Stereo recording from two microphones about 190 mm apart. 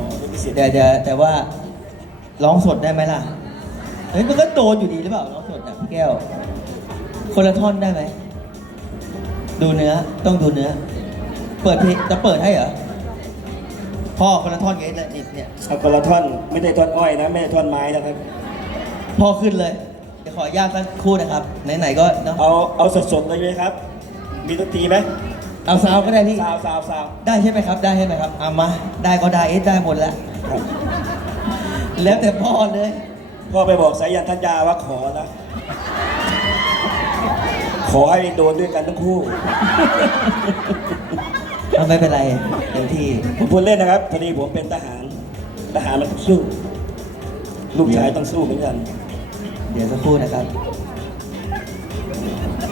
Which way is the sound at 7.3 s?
35° right (ahead or behind).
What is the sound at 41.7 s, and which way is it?
A man's voice, 35° right (ahead or behind).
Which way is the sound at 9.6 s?
35° right (ahead or behind).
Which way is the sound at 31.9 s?
35° right (ahead or behind).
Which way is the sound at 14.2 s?
40° right (ahead or behind).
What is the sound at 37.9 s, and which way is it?
A man's voice, 35° right (ahead or behind).